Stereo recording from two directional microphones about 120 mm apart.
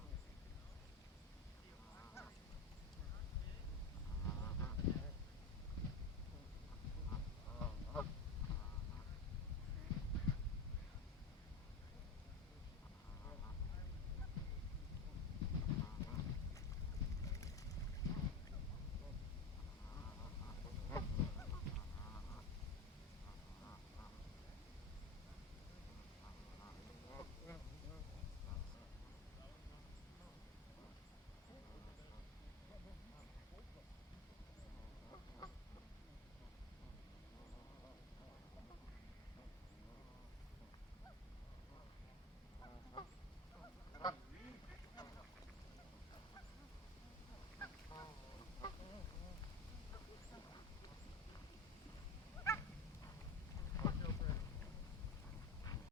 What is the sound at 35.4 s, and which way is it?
Chicken, 30° left (ahead or behind).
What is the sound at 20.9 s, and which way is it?
Duck, 20° left (ahead or behind).